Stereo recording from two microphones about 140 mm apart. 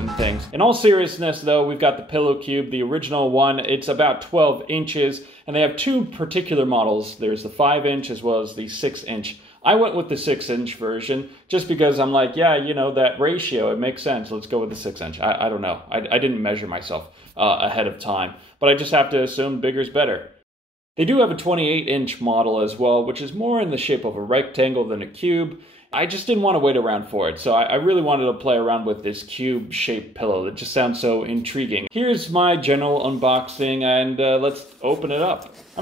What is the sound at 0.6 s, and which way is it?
Speech, 40° right (ahead or behind).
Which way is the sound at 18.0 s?
45° right (ahead or behind).